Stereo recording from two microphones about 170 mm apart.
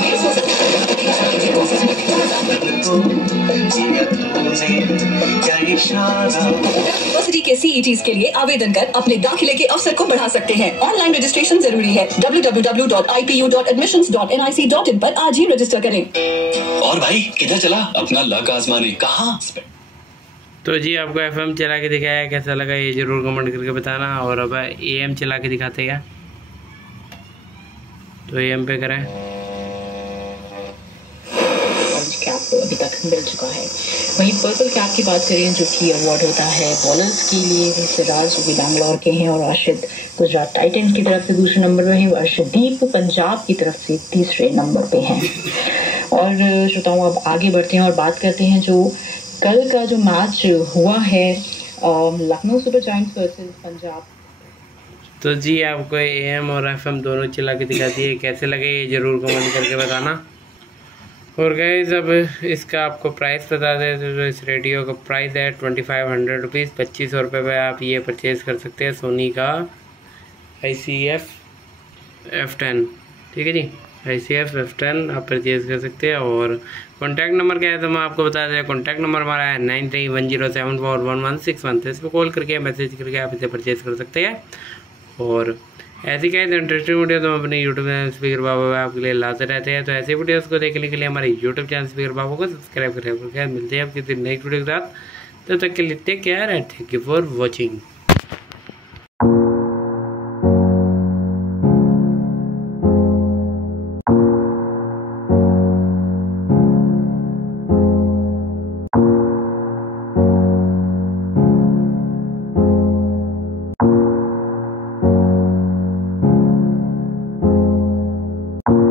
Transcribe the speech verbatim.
University के CETs के लिए आवेदन कर अपने दाखिले के अवसर को बढ़ा सकते हैं। ऑनलाइन रजिस्ट्रेशन जरूरी है। W W W dot I P U dot admissions dot N I C dot in पर आज ही रजिस्टर करें। और भाई किधर चला? अपना लक आजमाने। कहाँ? तो जी आपको एफएम चला के दिखाया, कैसा लगा ये जरूर कमेंट करके बताना। और अब एएम चला के दिखाते हैं, तो एएम पे करें। आपको अभी तक मिल चुका है। वहीं पर्पल कैप की बात करें जो कि अवार्ड होता है बॉलर्स के लिए, सिराज जो कि बैंगलोर के हैं और अर्शद गुजरात टाइटंस की तरफ से दूसरे नंबर पे हैं, अर्शदीप पंजाब की तरफ से तीसरे नंबर पे हैं। और श्रोताओं अब आगे बढ़ते हैं और बात करते हैं जो कल का जो मैच हुआ है Lucknow super giants versus Punjab. तो जी आपको एएम और एफएम दोनों चला के दिखाती है, कैसे लगे ये जरूर कमेंट करके बताना। और गाइस अब इसका आपको प्राइस बता दें तो इस रेडियो का प्राइस है ट्वेंटी फाइव हंड्रेड रुपीज़, पच्चीस सौ रुपये में आप ये परचेज़ कर सकते हैं। सोनी का आई सी एफ एफ टेन, ठीक है जी, आई सी एफ एफ टेन आप परचेज़ कर सकते हैं। और कॉन्टैक्ट नंबर क्या है तो मैं आपको बता दें, कॉन्टैक्ट नंबर हमारा है nine three one zero seven four one one six one. तो इस पर कॉल करके मैसेज करके आप इसे परचेज़ कर सकते हैं। और ऐसी क्या इंटरेस्टिंग वीडियो तो हम अपने यूट्यूब चैनल स्पीकर बाबा आपके लिए लाते रहते हैं। तो ऐसी वीडियोस को देखने के लिए हमारे यूट्यूब चैनल स्पीकर बाबा को सब्सक्राइब करें। मिलते हैं आपकी नेक्स्ट वीडियो के साथ, तब तक के लिए take care and thank you for watching.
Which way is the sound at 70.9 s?
25° left (ahead or behind).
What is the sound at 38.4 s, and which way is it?
Cricket, 55° left (ahead or behind).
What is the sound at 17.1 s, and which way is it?
A woman's voice, 55° left (ahead or behind).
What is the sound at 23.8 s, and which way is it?
Speech, 5° left (ahead or behind).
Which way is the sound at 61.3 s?
10° left (ahead or behind).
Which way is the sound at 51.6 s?
20° left (ahead or behind).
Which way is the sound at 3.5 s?
55° left (ahead or behind).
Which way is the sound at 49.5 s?
20° left (ahead or behind).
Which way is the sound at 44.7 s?
20° left (ahead or behind).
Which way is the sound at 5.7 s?
55° left (ahead or behind).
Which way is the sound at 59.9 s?
5° left (ahead or behind).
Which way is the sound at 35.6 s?
45° left (ahead or behind).